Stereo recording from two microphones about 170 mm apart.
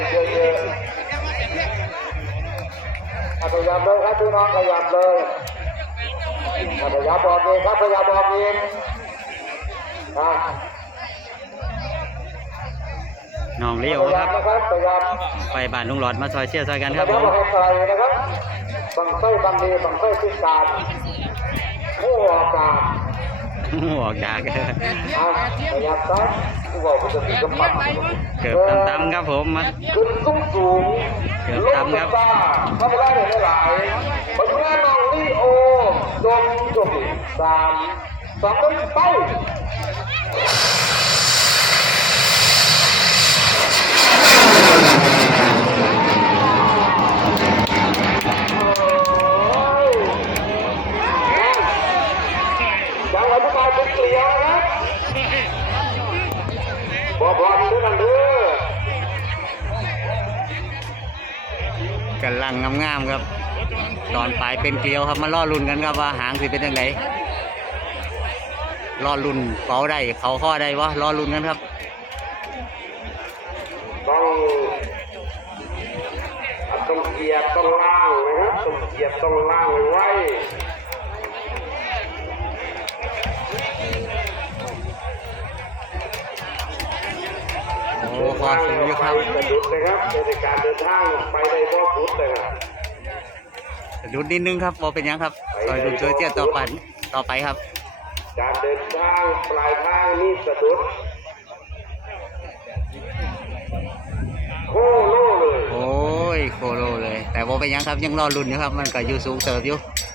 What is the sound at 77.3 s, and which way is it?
Music, 60° left (ahead or behind).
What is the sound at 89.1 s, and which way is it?
A man's voice, 20° left (ahead or behind).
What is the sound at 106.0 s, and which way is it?
A man's voice, 5° left (ahead or behind).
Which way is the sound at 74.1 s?
60° left (ahead or behind).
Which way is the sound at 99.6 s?
60° left (ahead or behind).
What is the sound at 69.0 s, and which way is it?
A man's voice, centre (ahead or behind).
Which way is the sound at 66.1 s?
5° left (ahead or behind).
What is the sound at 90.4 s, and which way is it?
Speech, 70° left (ahead or behind).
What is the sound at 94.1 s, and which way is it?
A man's voice, centre (ahead or behind).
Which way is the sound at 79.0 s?
80° left.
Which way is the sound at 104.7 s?
70° left (ahead or behind).